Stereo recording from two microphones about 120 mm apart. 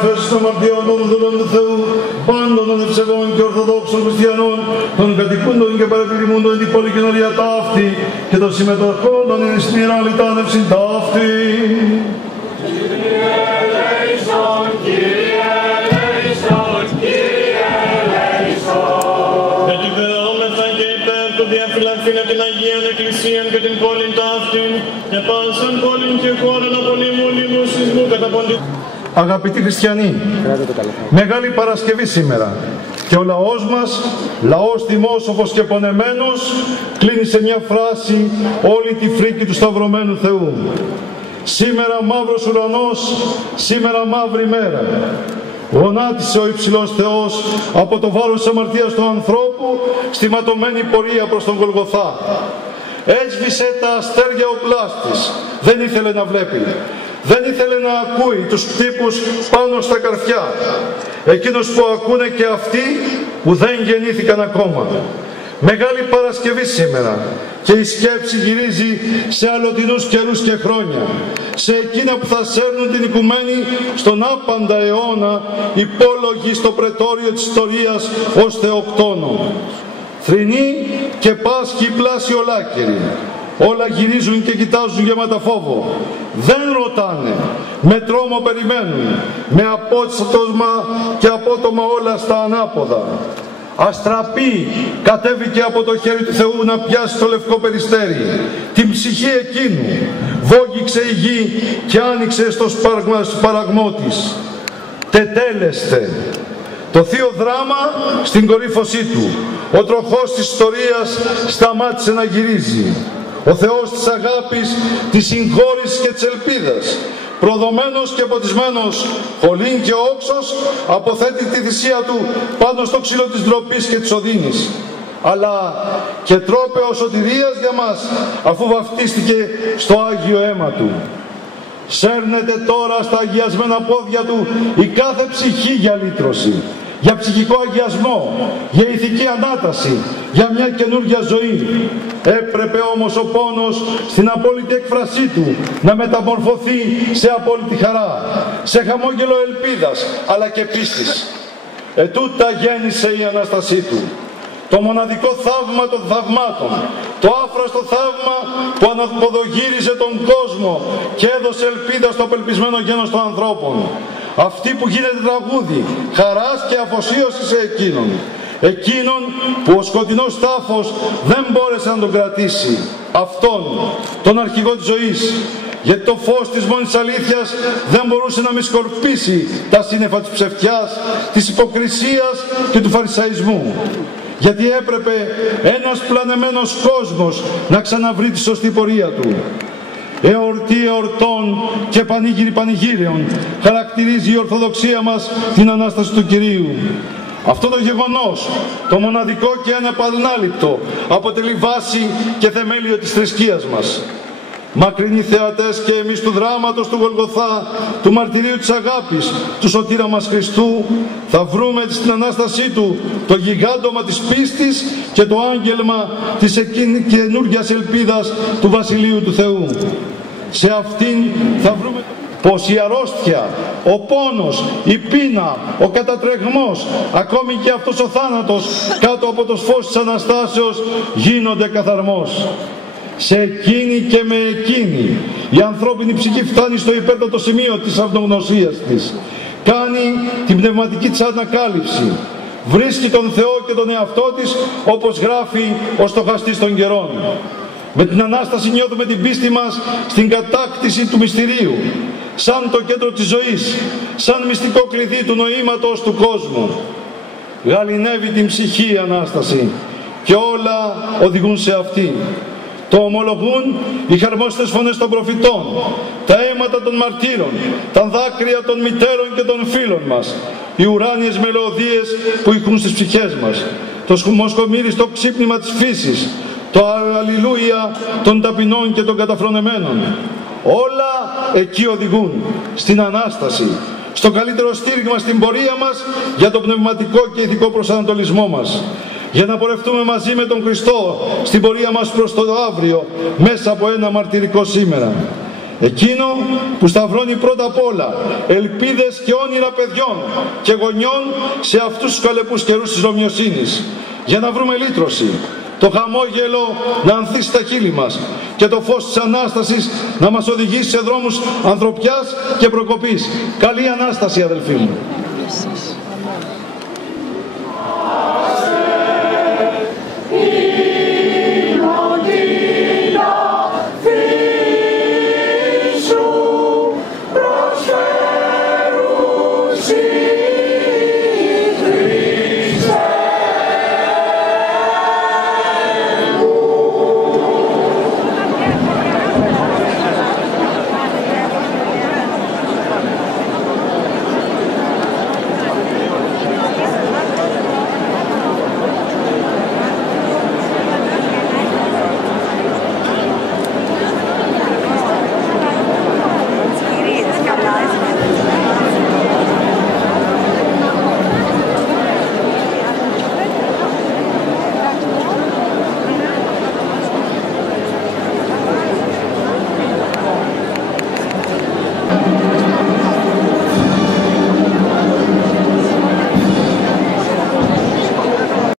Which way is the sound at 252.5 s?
75° right (ahead or behind).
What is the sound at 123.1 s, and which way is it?
A man's voice, 50° right (ahead or behind).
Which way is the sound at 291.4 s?
45° right (ahead or behind).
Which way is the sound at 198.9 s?
55° right (ahead or behind).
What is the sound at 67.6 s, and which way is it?
A man's voice, 25° right (ahead or behind).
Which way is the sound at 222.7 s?
65° right (ahead or behind).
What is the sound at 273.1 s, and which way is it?
A man's voice, 50° right (ahead or behind).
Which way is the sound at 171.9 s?
45° right (ahead or behind).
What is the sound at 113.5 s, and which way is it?
A man's voice, 40° right (ahead or behind).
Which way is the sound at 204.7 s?
65° right (ahead or behind).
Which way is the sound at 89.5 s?
35° right (ahead or behind).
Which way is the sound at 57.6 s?
50° right (ahead or behind).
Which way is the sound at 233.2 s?
55° right (ahead or behind).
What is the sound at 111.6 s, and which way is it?
A man's voice, 20° right (ahead or behind).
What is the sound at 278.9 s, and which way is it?
A man's voice, 70° right (ahead or behind).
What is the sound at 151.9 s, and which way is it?
A man's voice, 50° right (ahead or behind).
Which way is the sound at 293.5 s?
45° right (ahead or behind).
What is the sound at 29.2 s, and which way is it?
A man's voice, 25° left (ahead or behind).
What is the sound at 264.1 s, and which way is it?
A man's voice, 75° right (ahead or behind).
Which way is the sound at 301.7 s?
65° right (ahead or behind).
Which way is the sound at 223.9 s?
40° right (ahead or behind).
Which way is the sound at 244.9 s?
50° right (ahead or behind).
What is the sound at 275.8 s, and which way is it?
A man's voice, 55° right (ahead or behind).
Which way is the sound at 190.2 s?
60° right (ahead or behind).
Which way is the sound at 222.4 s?
45° right (ahead or behind).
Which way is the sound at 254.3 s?
55° right (ahead or behind).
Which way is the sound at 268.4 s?
55° right (ahead or behind).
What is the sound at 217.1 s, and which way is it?
Speech, 65° right (ahead or behind).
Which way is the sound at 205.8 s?
50° right (ahead or behind).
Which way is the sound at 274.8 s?
75° right (ahead or behind).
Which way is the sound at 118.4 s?
45° right (ahead or behind).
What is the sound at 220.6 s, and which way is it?
A man's voice, 50° right (ahead or behind).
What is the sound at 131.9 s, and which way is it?
A man's voice, 50° right (ahead or behind).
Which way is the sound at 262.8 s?
50° right (ahead or behind).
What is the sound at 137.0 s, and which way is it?
A man's voice, 50° right (ahead or behind).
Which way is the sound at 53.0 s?
50° right (ahead or behind).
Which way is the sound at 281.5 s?
55° right (ahead or behind).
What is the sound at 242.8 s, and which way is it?
A man's voice, 65° right (ahead or behind).